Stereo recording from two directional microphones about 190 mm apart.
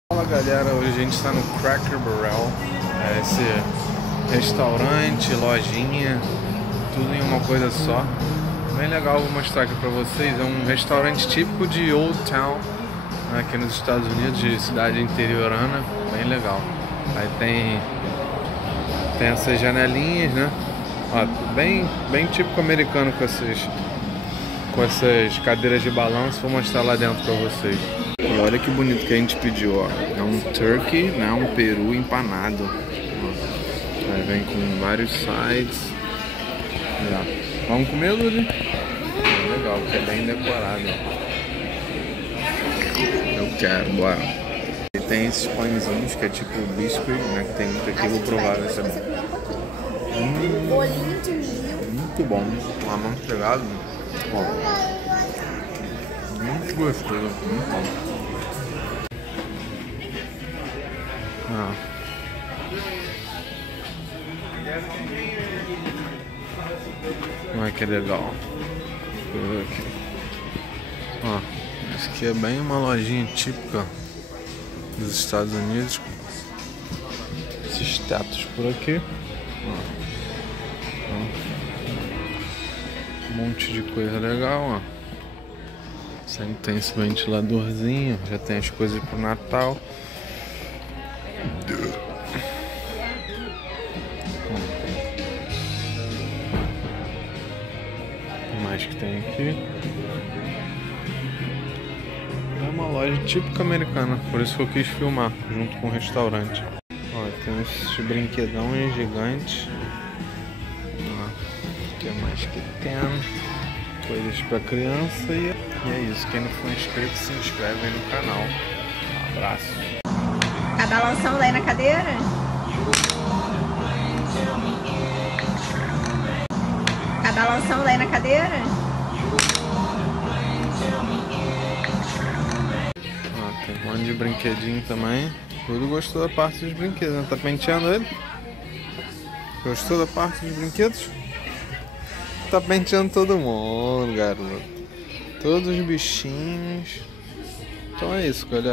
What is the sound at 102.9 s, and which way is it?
Speech, 20° right (ahead or behind).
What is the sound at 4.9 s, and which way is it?
Speech, centre (ahead or behind).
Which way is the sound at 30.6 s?
5° right (ahead or behind).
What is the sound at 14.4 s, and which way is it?
Speech, 5° right (ahead or behind).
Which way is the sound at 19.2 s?
15° right (ahead or behind).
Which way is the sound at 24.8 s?
15° right (ahead or behind).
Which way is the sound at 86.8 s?
35° right (ahead or behind).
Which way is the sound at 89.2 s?
5° right (ahead or behind).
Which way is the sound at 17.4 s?
10° right (ahead or behind).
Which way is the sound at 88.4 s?
20° right (ahead or behind).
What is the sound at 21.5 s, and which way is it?
Speech, 15° right (ahead or behind).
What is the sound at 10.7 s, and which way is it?
Speech, 10° right (ahead or behind).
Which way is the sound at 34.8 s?
15° right (ahead or behind).